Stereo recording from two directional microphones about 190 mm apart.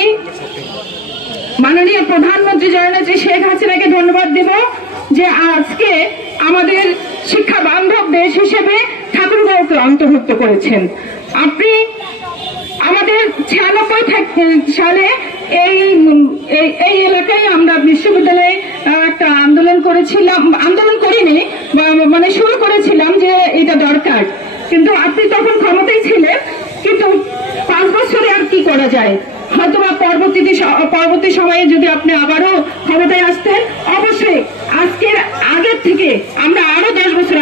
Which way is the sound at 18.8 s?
50° left (ahead or behind).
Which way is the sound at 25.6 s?
55° left (ahead or behind).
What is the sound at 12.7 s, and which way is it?
A woman's voice, 55° left (ahead or behind).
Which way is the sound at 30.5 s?
55° left (ahead or behind).